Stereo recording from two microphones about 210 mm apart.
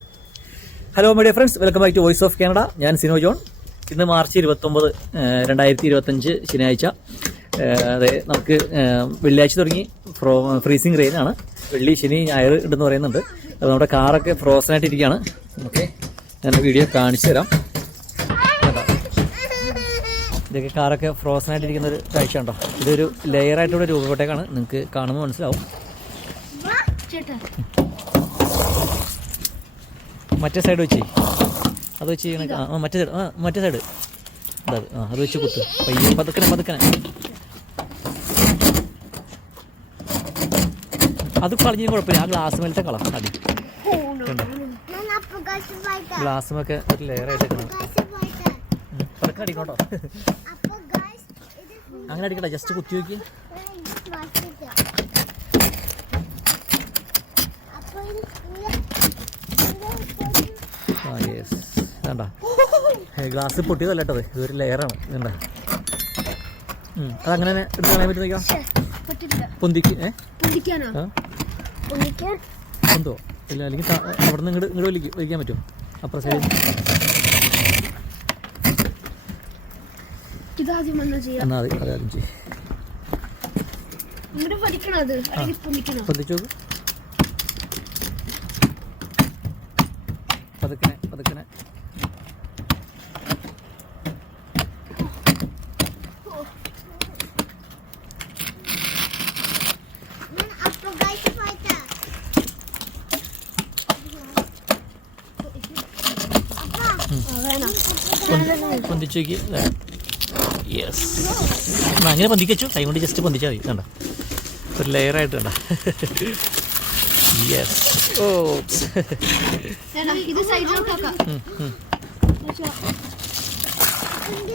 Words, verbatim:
Hello my dear friends, welcome back to voice of Canada. ഞാൻ സിനോ John. ഇന്ന് March ഇരുപത്തൊമ്പത് രണ്ടായിരത്തി ഇരുപത്തഞ്ച് ശനിയാഴ്ച. അതെ, നമുക്ക് വെള്ളിയാഴ്ച തുടങ്ങി ഫ്രോ ഫ്രീസിങ് റെയിൻ ആണ്. വെള്ളി, ശനി, ഞായർ ഉണ്ടെന്ന് പറയുന്നുണ്ട്. അപ്പോൾ നമ്മുടെ കാറൊക്കെ ഫ്രോസൺ ആയിട്ടിരിക്കുകയാണ്. ഓക്കെ, ഞാൻ വീഡിയോ കാണിച്ചു തരാം. ഇതൊക്കെ കാറൊക്കെ ഫ്രോസൺ ആയിട്ടിരിക്കുന്നൊരു കാഴ്ച ഉണ്ടോ? ഇതൊരു ലെയറായിട്ടുള്ള രൂപപ്പെട്ടേക്കാണ്. നിങ്ങൾക്ക് കാണുമ്പോൾ മനസ്സിലാവും. മറ്റേ സൈഡ് വെച്ച് അത് വെച്ച് ആ മറ്റേ സൈഡ് ആ മറ്റേ സൈഡ് അത് ആ അത് വെച്ച് കുത്ത്. പയ്യെ പതുക്കനെ പതുക്കനെ അത് കളഞ്ഞ കുഴപ്പമില്ല. ആ ഗ്ലാസ് മേലത്തെ കളർ അടി ഗ്ലാസുമൊക്കെ ഒരു ലെയറായിട്ട് പതുക്കെ അടിക്കോട്ടോ. അങ്ങനെ അടിക്കട്ടെ, ജസ്റ്റ് കുത്തി നോക്കി. ആ യെസ്, വേണ്ട ഗ്ലാസ് പൊട്ടിയതല്ല കേട്ടത്, ഇതൊരു ലെയറാണ്. വേണ്ട അതങ്ങനെ എടുത്ത് കളയാൻ പറ്റി നോക്കാം. പൊന്തിക്ക് ഏ പൊന്തോ ഇല്ല, അല്ലെങ്കിൽ അവിടെ നിന്ന് ഇങ്ങോട്ട് ഇങ്ങോട്ട് വലിക്കും വലിക്കാൻ പറ്റുമോ? അപ്പുറം സൈഡ് എന്നാ മതി. അതെ, ആദ്യം ചെയ്യും. പൊന്തിച്ചു നോക്ക്. പതുക്കനെ പതുക്കനെ പൊന്തിച്ചു നോക്കി. യെസ്, അങ്ങനെ പൊന്തിക്കച്ചു. കൈ കൊണ്ട് ജസ്റ്റ് പൊന്തിച്ചാൽ മതി. കണ്ട ഒരു ലെയറായിട്ട് കണ്ട. Yes, ops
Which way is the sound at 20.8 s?
5° left (ahead or behind).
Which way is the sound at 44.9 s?
5° left (ahead or behind).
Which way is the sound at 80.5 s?
70° left (ahead or behind).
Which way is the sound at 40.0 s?
20° left (ahead or behind).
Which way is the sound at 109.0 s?
5° left (ahead or behind).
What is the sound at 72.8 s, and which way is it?
Speech, 20° left (ahead or behind).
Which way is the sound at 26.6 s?
45° left (ahead or behind).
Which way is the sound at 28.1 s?
10° left (ahead or behind).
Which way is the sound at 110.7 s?
Centre (ahead or behind).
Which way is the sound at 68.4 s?
35° left (ahead or behind).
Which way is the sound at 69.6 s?
20° left (ahead or behind).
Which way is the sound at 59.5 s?
30° left (ahead or behind).